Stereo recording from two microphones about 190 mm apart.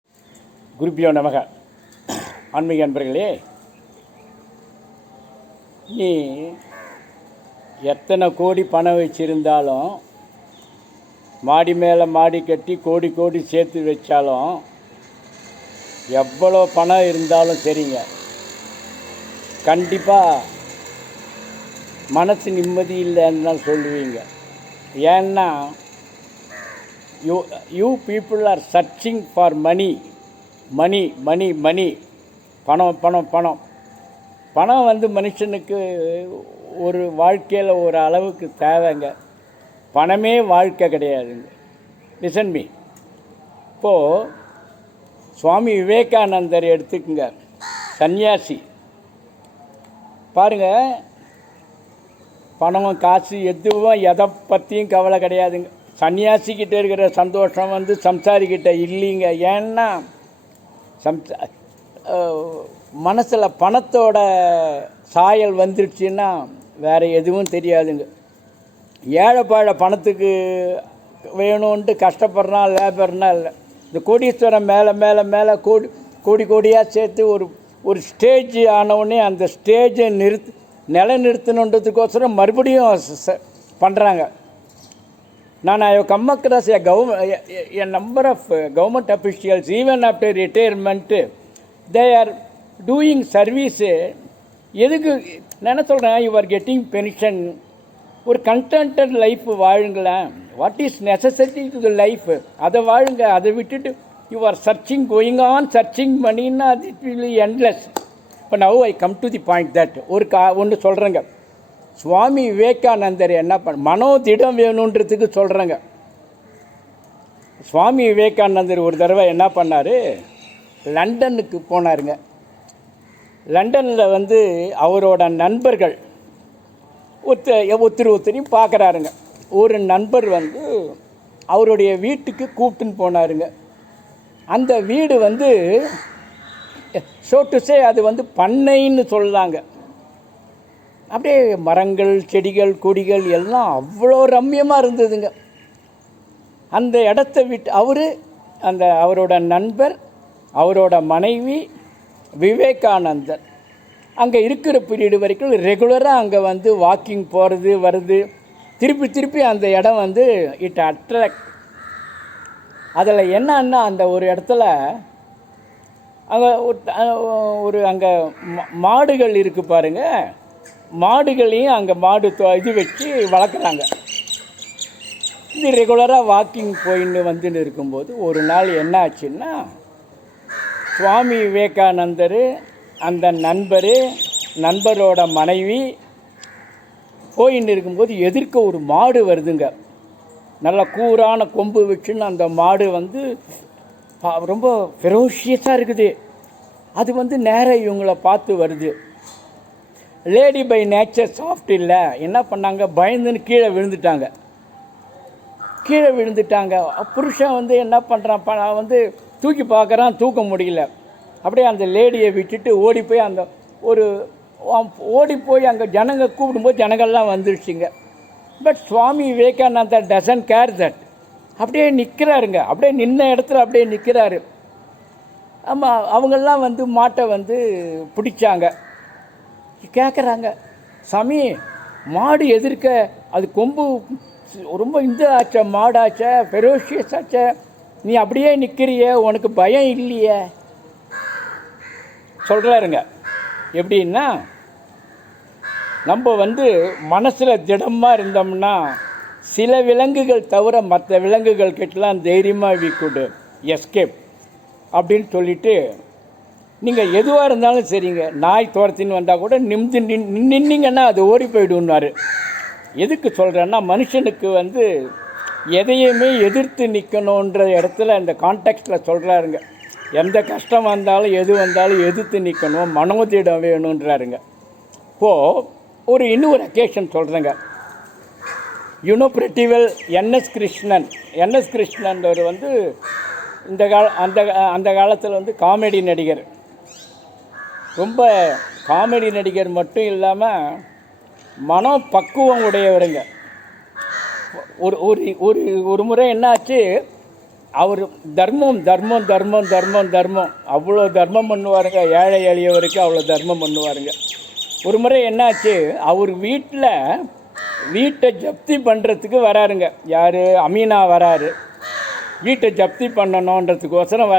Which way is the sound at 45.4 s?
Centre (ahead or behind).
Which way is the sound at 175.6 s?
5° right (ahead or behind).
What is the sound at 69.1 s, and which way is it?
A man's voice, centre (ahead or behind).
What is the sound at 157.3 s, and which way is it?
A man's voice, 5° right (ahead or behind).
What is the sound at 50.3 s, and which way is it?
A man's voice, centre (ahead or behind).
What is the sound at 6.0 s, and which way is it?
A man's voice, 5° right (ahead or behind).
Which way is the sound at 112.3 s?
Centre (ahead or behind).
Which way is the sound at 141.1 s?
5° right (ahead or behind).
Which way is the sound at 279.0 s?
10° right (ahead or behind).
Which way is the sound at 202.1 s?
10° right (ahead or behind).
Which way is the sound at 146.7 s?
5° right (ahead or behind).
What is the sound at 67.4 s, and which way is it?
A man's voice, centre (ahead or behind).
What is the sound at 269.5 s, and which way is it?
Speech, 5° right (ahead or behind).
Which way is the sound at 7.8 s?
5° right (ahead or behind).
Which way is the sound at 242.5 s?
5° right (ahead or behind).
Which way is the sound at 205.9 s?
5° right (ahead or behind).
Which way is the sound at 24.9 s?
Centre (ahead or behind).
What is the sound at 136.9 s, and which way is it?
A woman's voice, 5° right (ahead or behind).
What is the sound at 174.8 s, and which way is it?
Bird, 10° left (ahead or behind).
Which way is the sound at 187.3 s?
Centre (ahead or behind).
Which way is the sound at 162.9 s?
10° right (ahead or behind).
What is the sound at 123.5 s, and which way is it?
A man's voice, 5° right (ahead or behind).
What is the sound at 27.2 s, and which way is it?
Speech, centre (ahead or behind).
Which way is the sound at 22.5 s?
5° right (ahead or behind).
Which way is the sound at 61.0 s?
Centre (ahead or behind).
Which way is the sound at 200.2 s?
5° right (ahead or behind).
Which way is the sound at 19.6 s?
5° right (ahead or behind).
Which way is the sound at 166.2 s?
5° right (ahead or behind).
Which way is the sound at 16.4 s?
Centre (ahead or behind).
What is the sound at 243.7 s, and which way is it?
Speech, 5° right (ahead or behind).